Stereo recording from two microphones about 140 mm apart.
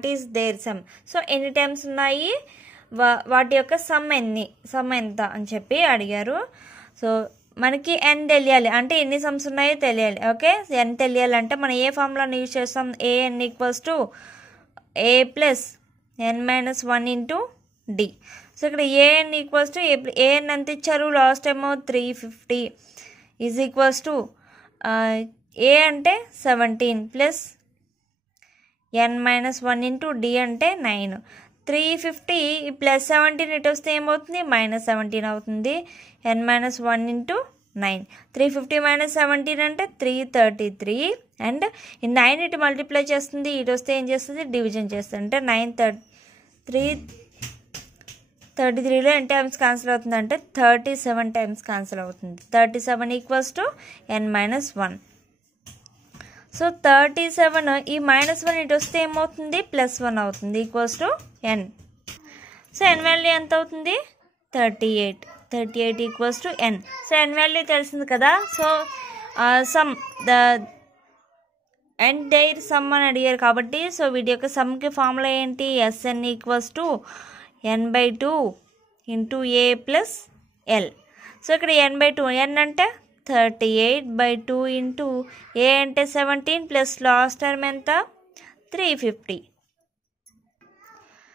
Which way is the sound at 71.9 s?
30° right (ahead or behind).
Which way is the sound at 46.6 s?
20° right (ahead or behind).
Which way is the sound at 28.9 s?
5° right (ahead or behind).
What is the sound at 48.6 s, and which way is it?
A woman's voice, 5° right (ahead or behind).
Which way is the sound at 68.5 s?
Centre (ahead or behind).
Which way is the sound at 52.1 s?
5° right (ahead or behind).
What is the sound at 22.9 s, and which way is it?
Speech, centre (ahead or behind).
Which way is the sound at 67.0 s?
10° left (ahead or behind).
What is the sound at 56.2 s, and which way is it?
A woman's voice, 5° right (ahead or behind).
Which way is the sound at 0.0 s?
20° right (ahead or behind).